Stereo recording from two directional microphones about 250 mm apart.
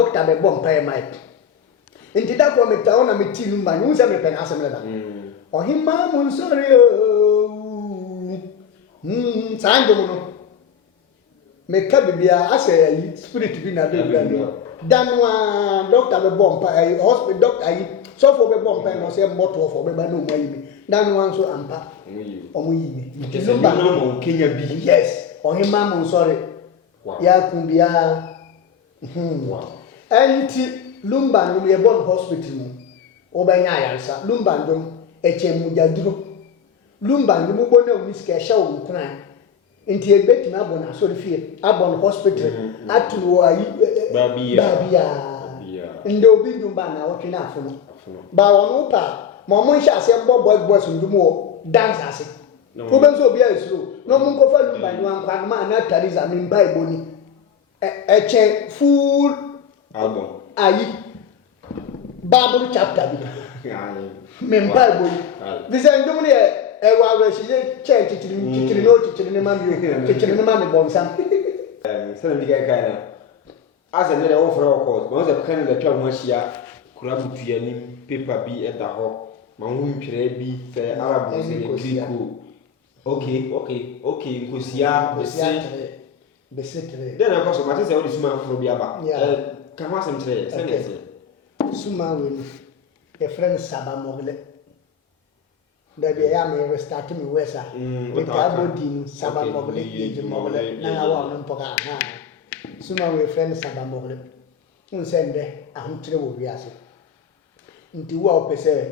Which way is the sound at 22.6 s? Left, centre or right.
Centre.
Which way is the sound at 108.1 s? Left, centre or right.
Left.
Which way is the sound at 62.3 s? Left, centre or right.
Centre.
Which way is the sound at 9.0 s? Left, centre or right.
Centre.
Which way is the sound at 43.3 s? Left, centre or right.
Centre.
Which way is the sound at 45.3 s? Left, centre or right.
Centre.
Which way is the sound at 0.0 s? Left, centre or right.
Centre.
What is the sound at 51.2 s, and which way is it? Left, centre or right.
Speech, left.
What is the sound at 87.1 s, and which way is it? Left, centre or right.
A man's voice, centre.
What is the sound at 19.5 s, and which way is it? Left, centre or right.
Speech, left.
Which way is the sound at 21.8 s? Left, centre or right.
Centre.